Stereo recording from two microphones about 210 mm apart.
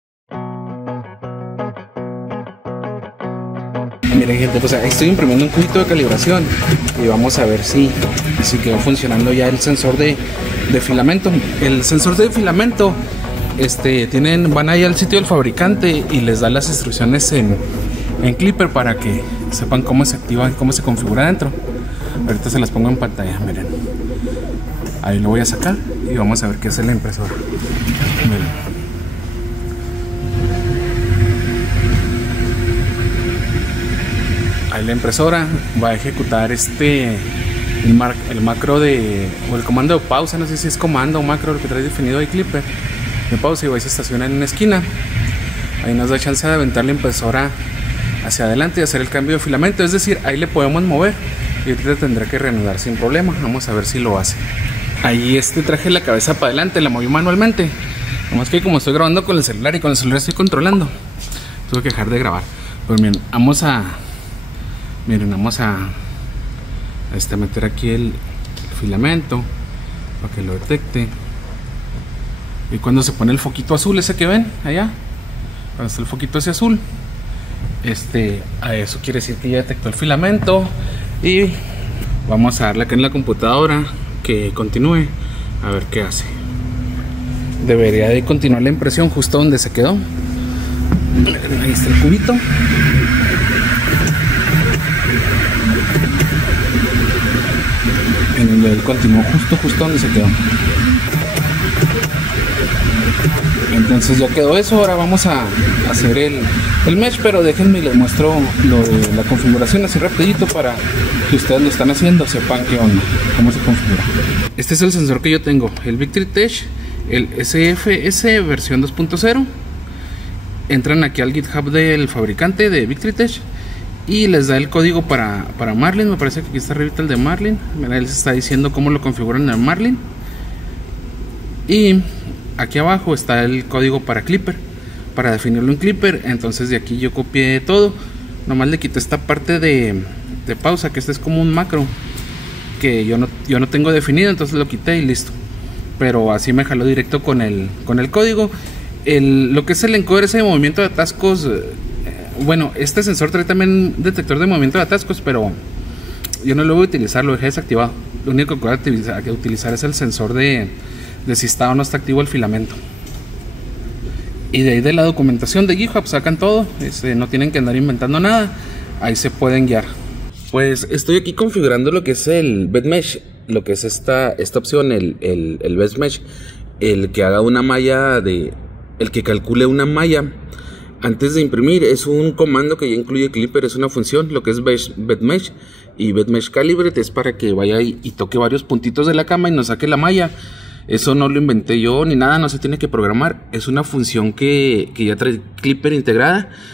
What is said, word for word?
Miren gente, pues estoy imprimiendo un cubito de calibración y vamos a ver si, si quedó funcionando ya el sensor de, de filamento. El sensor de filamento, este, tienen, van ahí al sitio del fabricante y les da las instrucciones en, en Clipper para que sepan cómo se activa y cómo se configura dentro. Ahorita se las pongo en pantalla, miren. Ahí lo voy a sacar y vamos a ver qué hace la impresora. Miren. Ahí la impresora va a ejecutar este el, mar, el macro de o el comando de pausa, no sé si es comando o macro lo que trae definido ahí Clipper de pausa, y va y se estaciona en una esquina. Ahí nos da chance de aventar la impresora hacia adelante y hacer el cambio de filamento, es decir, ahí le podemos mover y ahorita tendrá que reanudar sin problema. Vamos a ver si lo hace. Ahí este traje la cabeza para adelante, la moví manualmente, nomás que como estoy grabando con el celular y con el celular estoy controlando, tuve que dejar de grabar. Pues bien, vamos a Miren, vamos a este, meter aquí el filamento para que lo detecte. Y cuando se pone el foquito azul, ese que ven allá, cuando está el foquito ese azul, este, a eso quiere decir que ya detectó el filamento. Y vamos a darle acá en la computadora que continúe, a ver qué hace. Debería de continuar la impresión justo donde se quedó. Ahí está el cubito. En el él continuó justo justo donde se quedó. Entonces ya quedó eso. Ahora vamos a hacer el, el mesh, pero déjenme les muestro lo de la configuración así rapidito para que ustedes lo están haciendo, sepan qué onda, cómo se configura. Este es el sensor que yo tengo, el Victreetech, el S F S versión dos punto cero. Entran aquí al GitHub del fabricante de Victreetech y les da el código para, para Marlin. Me parece que aquí está arriba el de Marlin. Mira, él les está diciendo cómo lo configuran en Marlin. Y aquí abajo está el código para Clipper, para definirlo en Clipper. Entonces de aquí yo copié todo. Nomás le quité esta parte de, de pausa, que este es como un macro que yo no, yo no tengo definido, entonces lo quité y listo. Pero así me jaló directo con el, con el código. El, lo que es el encoder, ese movimiento de atascos, bueno, este sensor trae también detector de movimiento de atascos, pero yo no lo voy a utilizar, lo dejé desactivado. Lo único que voy a utilizar, que utilizar es el sensor de, de si está o no está activo el filamento. Y de ahí de la documentación de GitHub sacan todo, este, no tienen que andar inventando nada, ahí se pueden guiar. Pues estoy aquí configurando lo que es el bed mesh, lo que es esta, esta opción, el, el, el bed mesh, el que haga una malla de, el que calcule una malla antes de imprimir. Es un comando que ya incluye Clipper, es una función, lo que es bed mesh y bed mesh calibrate es para que vaya y, y toque varios puntitos de la cama y nos saque la malla. Eso no lo inventé yo ni nada, no se tiene que programar, es una función que, que ya trae Clipper integrada.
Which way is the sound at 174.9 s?
Centre (ahead or behind).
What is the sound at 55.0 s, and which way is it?
Speech, 10° right (ahead or behind).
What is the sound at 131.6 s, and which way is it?
Speech, centre (ahead or behind).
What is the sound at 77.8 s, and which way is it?
Speech, centre (ahead or behind).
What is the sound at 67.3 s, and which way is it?
Speech, centre (ahead or behind).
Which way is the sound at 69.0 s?
Centre (ahead or behind).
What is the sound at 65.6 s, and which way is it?
A man's voice, 5° left (ahead or behind).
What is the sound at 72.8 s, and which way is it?
Speech, centre (ahead or behind).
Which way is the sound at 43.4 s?
Centre (ahead or behind).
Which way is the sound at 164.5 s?
Centre (ahead or behind).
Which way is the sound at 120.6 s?
Centre (ahead or behind).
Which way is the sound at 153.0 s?
Centre (ahead or behind).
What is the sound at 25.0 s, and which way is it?
Speech, centre (ahead or behind).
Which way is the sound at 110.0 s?
5° left (ahead or behind).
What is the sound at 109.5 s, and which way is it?
Speech, 20° left (ahead or behind).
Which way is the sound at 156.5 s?
Centre (ahead or behind).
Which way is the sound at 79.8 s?
Centre (ahead or behind).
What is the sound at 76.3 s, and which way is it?
Speech, centre (ahead or behind).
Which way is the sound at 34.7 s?
Centre (ahead or behind).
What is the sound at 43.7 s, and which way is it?
Speech, centre (ahead or behind).